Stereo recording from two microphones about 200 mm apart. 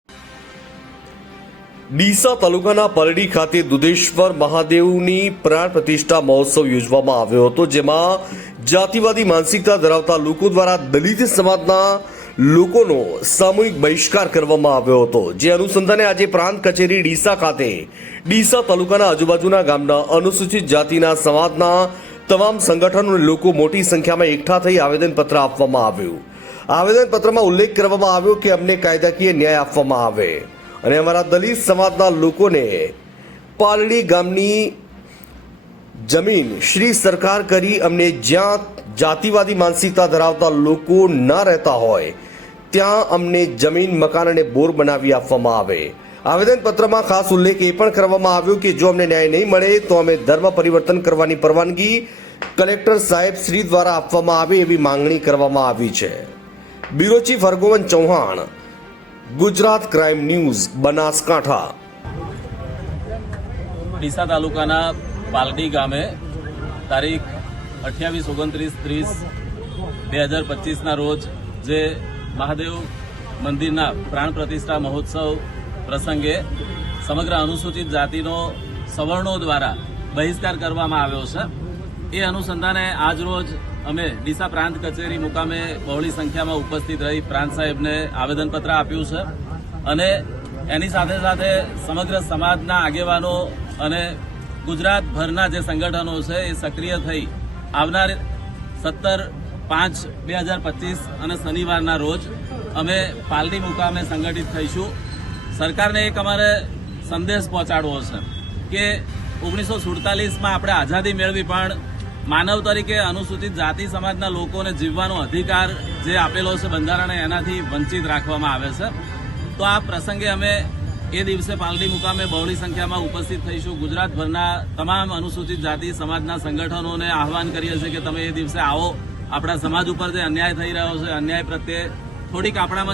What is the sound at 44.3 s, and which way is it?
Speech, 15° left (ahead or behind).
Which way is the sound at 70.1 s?
Centre (ahead or behind).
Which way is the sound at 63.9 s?
Centre (ahead or behind).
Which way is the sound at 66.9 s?
Centre (ahead or behind).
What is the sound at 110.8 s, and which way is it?
Speech, centre (ahead or behind).